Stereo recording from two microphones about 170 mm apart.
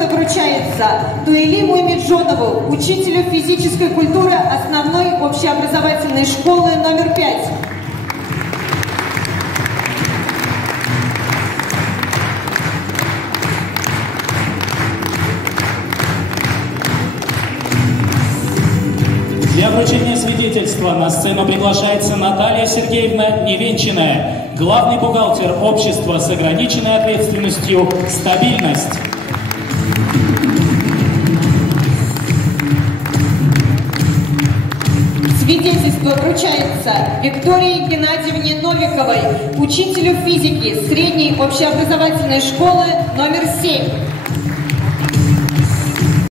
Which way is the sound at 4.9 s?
20° right (ahead or behind).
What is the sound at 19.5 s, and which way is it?
Music, 25° right (ahead or behind).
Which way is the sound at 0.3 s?
20° right (ahead or behind).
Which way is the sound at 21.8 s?
35° right (ahead or behind).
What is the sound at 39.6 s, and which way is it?
A woman's voice, 30° right (ahead or behind).